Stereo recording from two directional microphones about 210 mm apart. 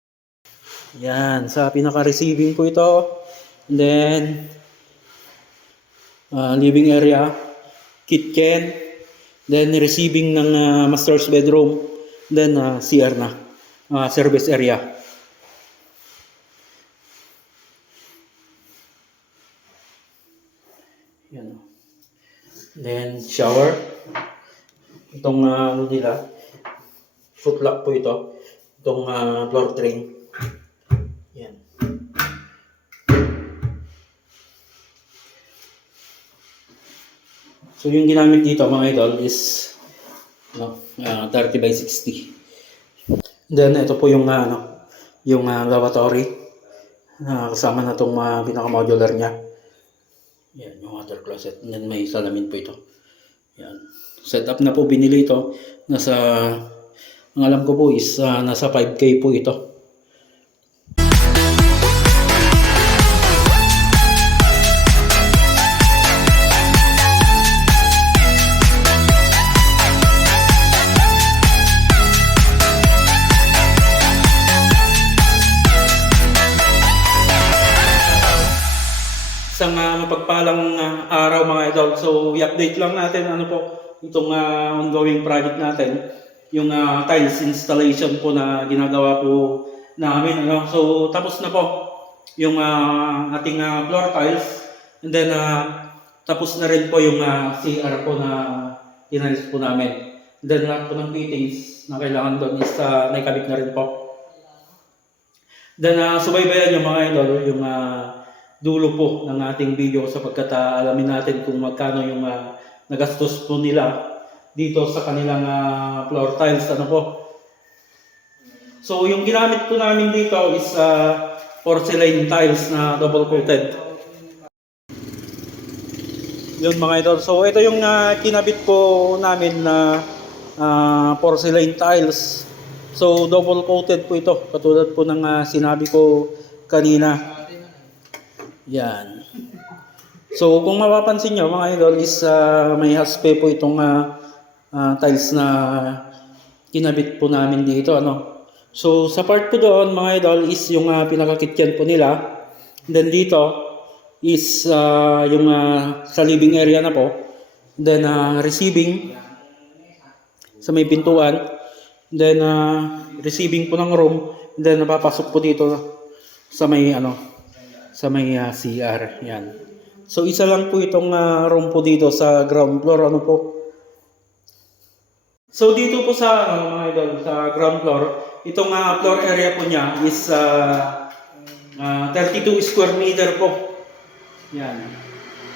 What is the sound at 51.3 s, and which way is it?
Speech, 25° left (ahead or behind).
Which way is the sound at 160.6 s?
20° left (ahead or behind).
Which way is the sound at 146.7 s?
30° left (ahead or behind).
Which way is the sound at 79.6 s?
5° left (ahead or behind).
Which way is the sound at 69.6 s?
Centre (ahead or behind).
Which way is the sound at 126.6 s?
20° left (ahead or behind).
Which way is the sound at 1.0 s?
20° left (ahead or behind).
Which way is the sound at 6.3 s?
30° left (ahead or behind).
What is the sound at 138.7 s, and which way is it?
A man's voice, 25° left (ahead or behind).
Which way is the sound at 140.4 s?
20° left (ahead or behind).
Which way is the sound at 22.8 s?
10° right (ahead or behind).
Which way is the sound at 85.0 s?
5° left (ahead or behind).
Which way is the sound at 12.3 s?
20° left (ahead or behind).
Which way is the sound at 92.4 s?
5° left (ahead or behind).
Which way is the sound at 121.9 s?
5° left (ahead or behind).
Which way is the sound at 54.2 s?
35° left (ahead or behind).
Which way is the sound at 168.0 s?
10° right (ahead or behind).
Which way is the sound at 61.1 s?
Centre (ahead or behind).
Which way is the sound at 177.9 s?
10° left (ahead or behind).